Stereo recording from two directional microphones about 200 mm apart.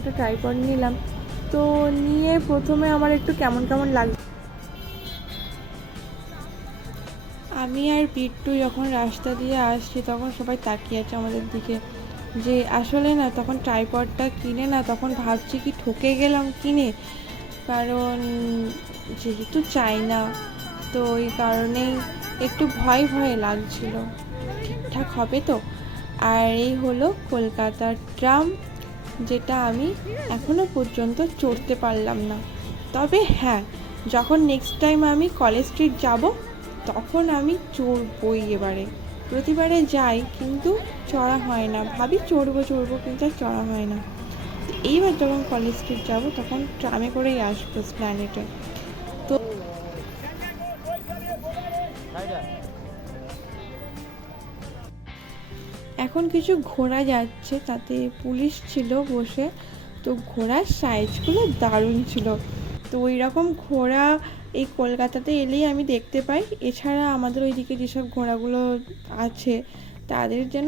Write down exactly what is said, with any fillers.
একটা ট্রাইপড নিলাম, তো নিয়ে প্রথমে আমার একটু কেমন কেমন লাগছে। আমি আর পিট্টু যখন রাস্তা দিয়ে আসছি তখন সবাই তাকিয়ে আছে আমাদের দিকে, যে আসলে না তখন ট্রাইপডটা কিনে না তখন ভাবছি কি ঠকে গেলাম কিনে, কারণ যেহেতু চাই না তো ওই কারণেই একটু ভয় ভয় লাগছিল ঠিকঠাক হবে তো। আর এই হলো কলকাতার ট্রাম, যেটা আমি এখনো পর্যন্ত চড়তে পারলাম না। তবে হ্যাঁ, যখন নেক্সট টাইম আমি কলেজ স্ট্রিট যাব তখন আমি চড়বই। এবারে প্রতিবারে যাই কিন্তু চড়া হয় না, ভাবি চড়বো চড়বো কিন্তু আর চড়া হয় না। তো এইবার যখন কলেজ স্ট্রিট যাব তখন ট্রামে করেই আসবো প্ল্যানেটে। তো এখন কিছু ঘোড়া যাচ্ছে, তাতে পুলিশ ছিল বসে, তো ঘোড়ার সাইজগুলো দারুণ ছিল। তো ওই রকম ঘোড়া এই কলকাতাতে এলেই আমি দেখতে পাই, এছাড়া আমাদের ওইদিকে যেসব ঘোড়াগুলো আছে তাদের যেন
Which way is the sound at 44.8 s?
30° right (ahead or behind).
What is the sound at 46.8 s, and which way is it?
A woman's voice, 30° right (ahead or behind).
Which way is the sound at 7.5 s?
30° right (ahead or behind).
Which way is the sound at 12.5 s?
30° right (ahead or behind).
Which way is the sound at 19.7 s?
30° right (ahead or behind).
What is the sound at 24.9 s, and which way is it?
A woman's voice, 25° right (ahead or behind).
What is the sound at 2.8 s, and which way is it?
Speech, 10° left (ahead or behind).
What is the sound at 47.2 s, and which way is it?
Speech, 35° right (ahead or behind).